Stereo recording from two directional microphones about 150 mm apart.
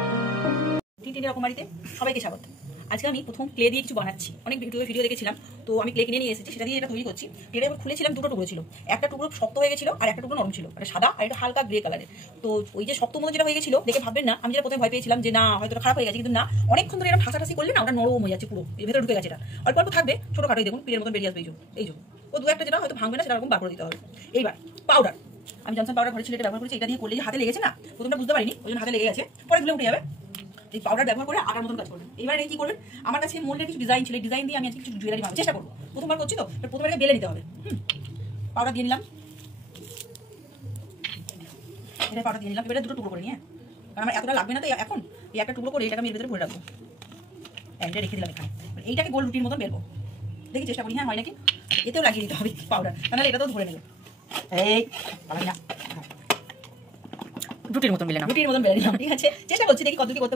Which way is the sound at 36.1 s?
70° left (ahead or behind).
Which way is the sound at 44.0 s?
70° left (ahead or behind).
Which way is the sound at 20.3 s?
75° left (ahead or behind).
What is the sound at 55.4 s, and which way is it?
Dishes, 10° left (ahead or behind).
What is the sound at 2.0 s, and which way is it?
A woman's voice, 55° left (ahead or behind).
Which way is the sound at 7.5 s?
60° left (ahead or behind).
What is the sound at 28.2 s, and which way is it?
A woman's voice, 55° left (ahead or behind).